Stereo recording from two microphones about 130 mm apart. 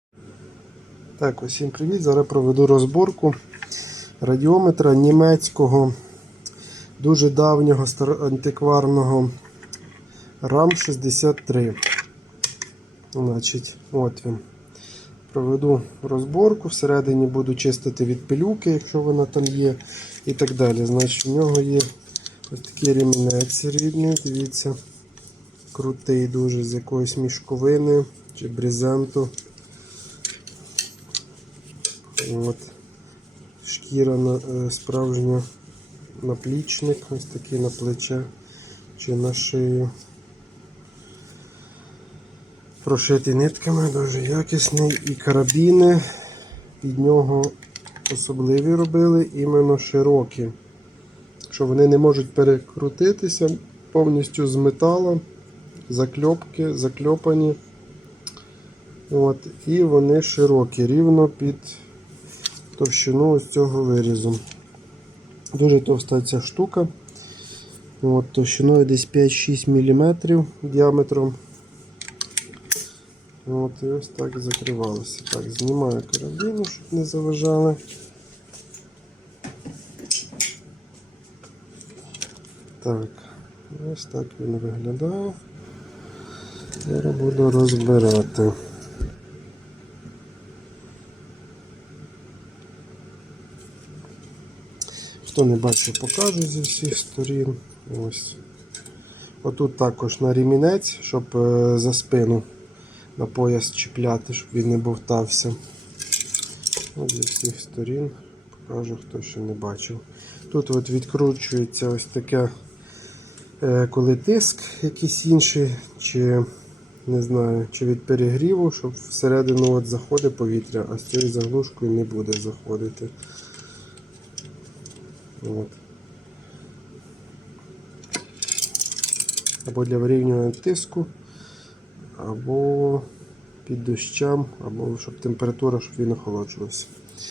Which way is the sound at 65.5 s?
40° right (ahead or behind).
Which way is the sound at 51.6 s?
5° right (ahead or behind).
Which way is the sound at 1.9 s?
25° right (ahead or behind).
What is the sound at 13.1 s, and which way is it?
Speech, 25° right (ahead or behind).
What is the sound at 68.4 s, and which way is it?
Speech, 75° right (ahead or behind).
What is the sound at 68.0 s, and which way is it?
Speech, 40° right (ahead or behind).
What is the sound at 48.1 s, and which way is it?
Speech, 25° right (ahead or behind).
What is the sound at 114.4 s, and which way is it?
Speech, 25° right (ahead or behind).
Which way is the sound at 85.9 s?
5° left (ahead or behind).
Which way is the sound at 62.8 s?
25° right (ahead or behind).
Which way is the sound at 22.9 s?
10° right (ahead or behind).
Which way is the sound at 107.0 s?
Centre (ahead or behind).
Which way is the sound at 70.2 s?
30° right (ahead or behind).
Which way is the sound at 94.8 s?
30° right (ahead or behind).